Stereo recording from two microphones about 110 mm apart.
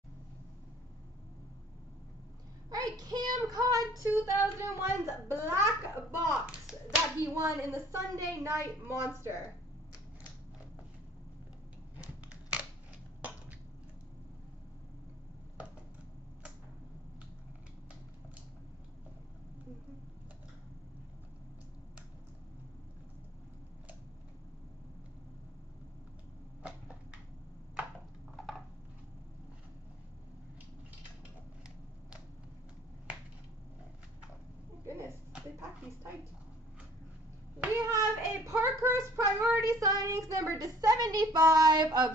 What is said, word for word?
Alright, Camcod two thousand one's black box that he won in the Sunday Night Monster. Goodness, they pack these tight. We have a Parkhurst Priority Signings number to seventy-five of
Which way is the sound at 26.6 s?
10° right (ahead or behind).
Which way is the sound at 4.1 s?
25° right (ahead or behind).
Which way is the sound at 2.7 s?
35° right (ahead or behind).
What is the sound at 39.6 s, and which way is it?
A woman's voice, 30° right (ahead or behind).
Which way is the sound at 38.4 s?
25° right (ahead or behind).